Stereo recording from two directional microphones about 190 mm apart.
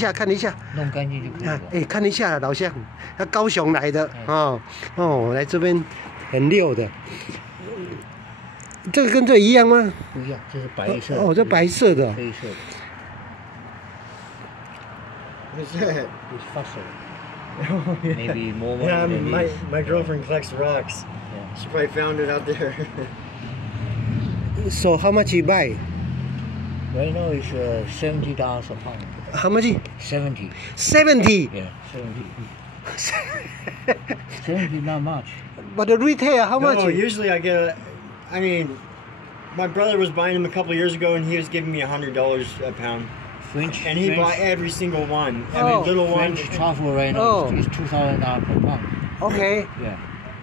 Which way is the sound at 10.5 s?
50° right (ahead or behind).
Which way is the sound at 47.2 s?
30° right (ahead or behind).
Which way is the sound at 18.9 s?
55° right (ahead or behind).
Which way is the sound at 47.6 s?
50° right (ahead or behind).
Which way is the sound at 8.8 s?
55° right (ahead or behind).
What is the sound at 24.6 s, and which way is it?
Speech, 50° right (ahead or behind).